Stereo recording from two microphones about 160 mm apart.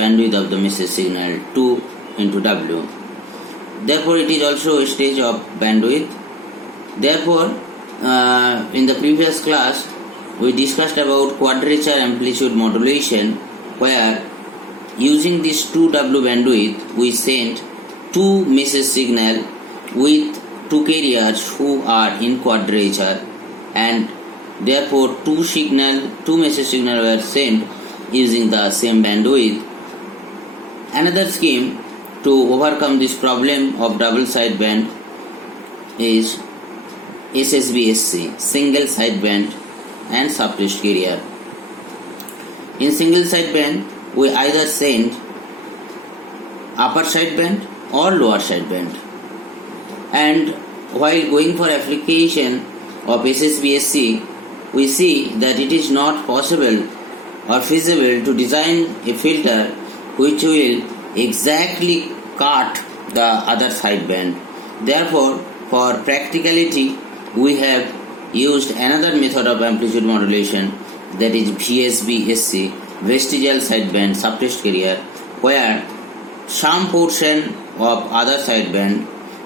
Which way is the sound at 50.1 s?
45° right (ahead or behind).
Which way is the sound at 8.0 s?
45° right (ahead or behind).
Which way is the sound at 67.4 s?
45° right (ahead or behind).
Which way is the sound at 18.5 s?
45° right (ahead or behind).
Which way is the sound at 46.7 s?
45° right (ahead or behind).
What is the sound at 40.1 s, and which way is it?
Speech, 45° right (ahead or behind).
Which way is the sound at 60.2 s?
45° right (ahead or behind).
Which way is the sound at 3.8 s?
45° right (ahead or behind).